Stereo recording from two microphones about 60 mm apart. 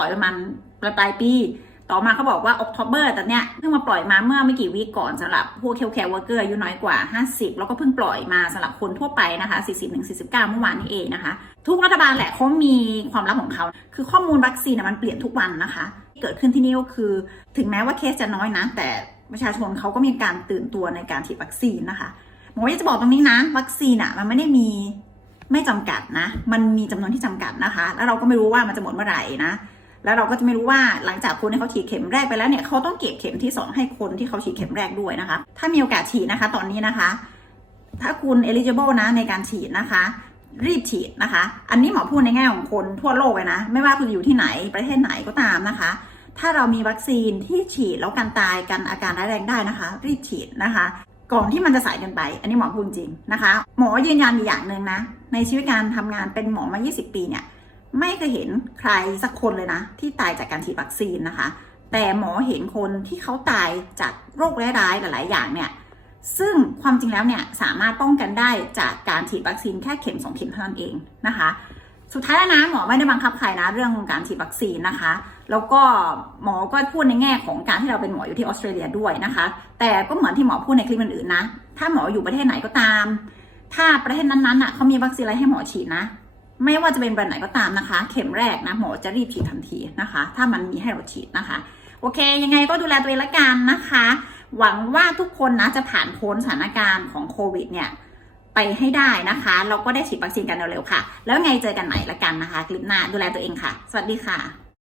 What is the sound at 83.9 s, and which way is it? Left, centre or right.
Speech, left.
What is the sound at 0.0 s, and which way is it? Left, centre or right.
A woman's voice, left.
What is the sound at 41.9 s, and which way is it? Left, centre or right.
A woman's voice, left.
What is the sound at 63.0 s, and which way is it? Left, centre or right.
A woman's voice, left.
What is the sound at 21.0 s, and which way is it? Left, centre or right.
A woman's voice, left.